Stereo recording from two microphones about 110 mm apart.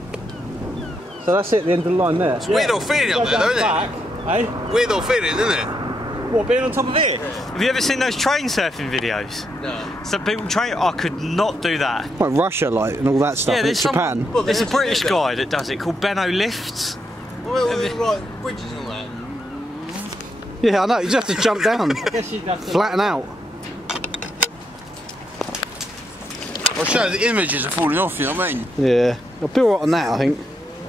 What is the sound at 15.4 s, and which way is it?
Speech, centre (ahead or behind).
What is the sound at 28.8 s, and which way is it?
Speech, centre (ahead or behind).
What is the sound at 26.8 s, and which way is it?
Speech, 10° right (ahead or behind).